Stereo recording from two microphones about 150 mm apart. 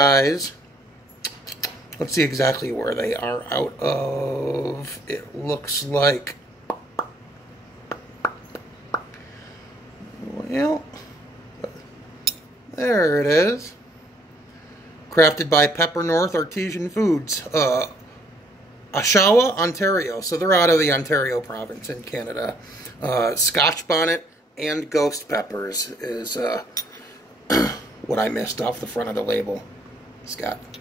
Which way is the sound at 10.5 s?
20° left (ahead or behind).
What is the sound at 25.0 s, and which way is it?
A man's voice, 20° left (ahead or behind).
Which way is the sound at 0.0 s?
20° left (ahead or behind).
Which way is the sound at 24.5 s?
Centre (ahead or behind).